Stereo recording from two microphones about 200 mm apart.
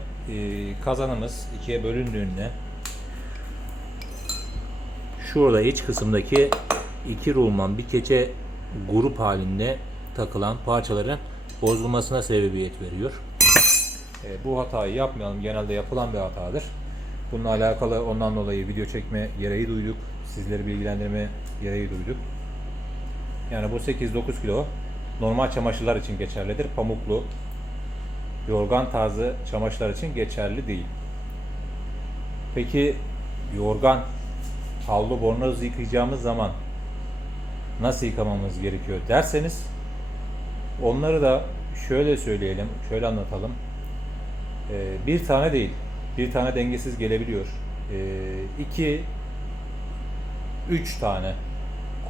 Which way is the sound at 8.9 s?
15° right (ahead or behind).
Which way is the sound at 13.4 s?
Centre (ahead or behind).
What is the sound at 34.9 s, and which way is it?
Speech, 10° right (ahead or behind).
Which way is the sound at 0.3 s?
10° right (ahead or behind).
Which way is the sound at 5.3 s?
10° right (ahead or behind).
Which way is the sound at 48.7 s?
10° right (ahead or behind).